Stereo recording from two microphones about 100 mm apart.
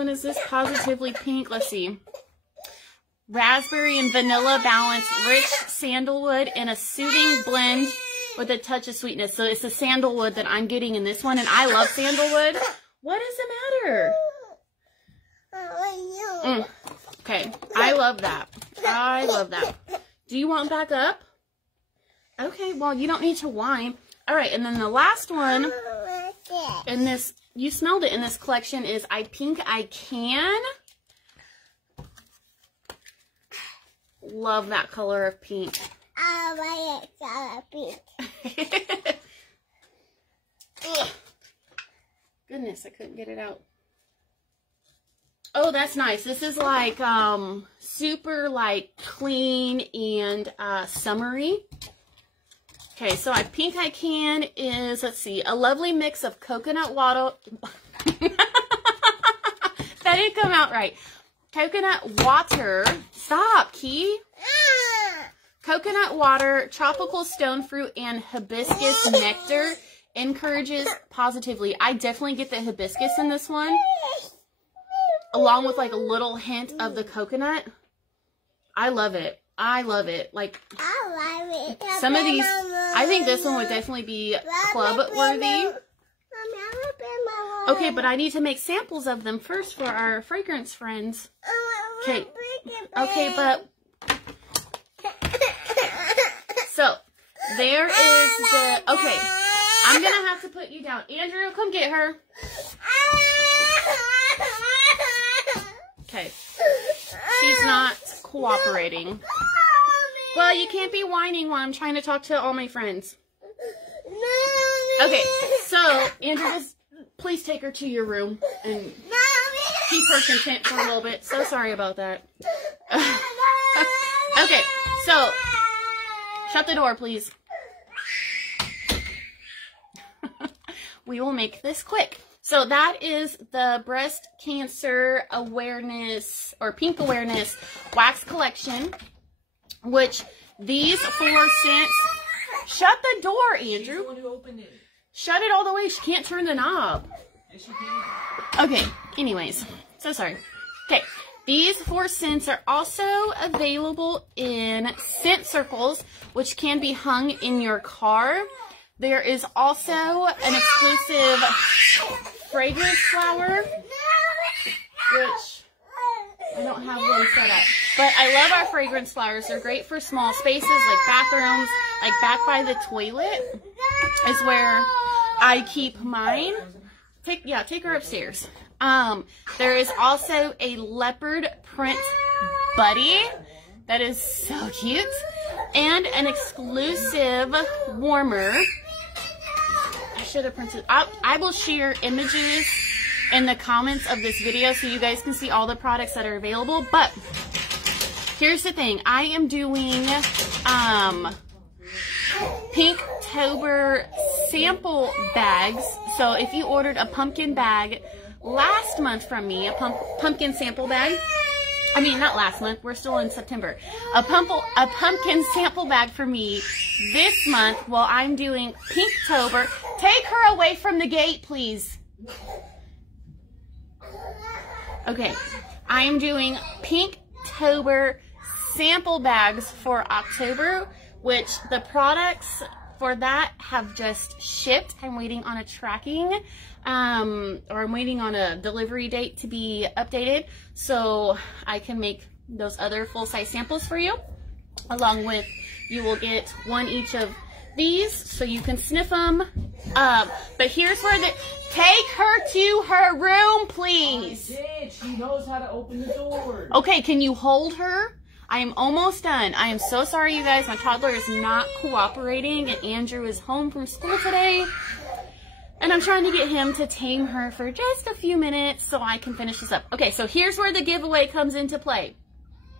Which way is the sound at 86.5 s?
25° left (ahead or behind).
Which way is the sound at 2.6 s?
Centre (ahead or behind).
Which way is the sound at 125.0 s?
Centre (ahead or behind).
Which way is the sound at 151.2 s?
15° right (ahead or behind).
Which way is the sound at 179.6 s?
15° right (ahead or behind).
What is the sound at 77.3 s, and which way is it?
Speech, 15° right (ahead or behind).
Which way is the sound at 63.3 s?
Centre (ahead or behind).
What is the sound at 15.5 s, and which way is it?
Babbling, 35° left (ahead or behind).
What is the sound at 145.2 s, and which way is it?
Speech, 15° right (ahead or behind).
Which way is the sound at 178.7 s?
10° right (ahead or behind).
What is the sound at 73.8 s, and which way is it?
Speech, 25° left (ahead or behind).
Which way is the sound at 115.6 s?
Centre (ahead or behind).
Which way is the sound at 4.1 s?
10° right (ahead or behind).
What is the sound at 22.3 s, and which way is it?
Speech, centre (ahead or behind).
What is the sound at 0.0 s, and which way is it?
A child's voice, centre (ahead or behind).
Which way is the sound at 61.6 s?
5° right (ahead or behind).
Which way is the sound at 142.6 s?
15° right (ahead or behind).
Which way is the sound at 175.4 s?
10° right (ahead or behind).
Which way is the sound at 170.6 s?
Centre (ahead or behind).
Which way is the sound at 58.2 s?
Centre (ahead or behind).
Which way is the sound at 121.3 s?
Centre (ahead or behind).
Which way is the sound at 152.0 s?
Centre (ahead or behind).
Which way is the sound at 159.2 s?
15° right (ahead or behind).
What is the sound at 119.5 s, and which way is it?
Crying, 30° left (ahead or behind).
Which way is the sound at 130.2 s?
10° right (ahead or behind).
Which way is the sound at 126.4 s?
15° right (ahead or behind).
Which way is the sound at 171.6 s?
10° right (ahead or behind).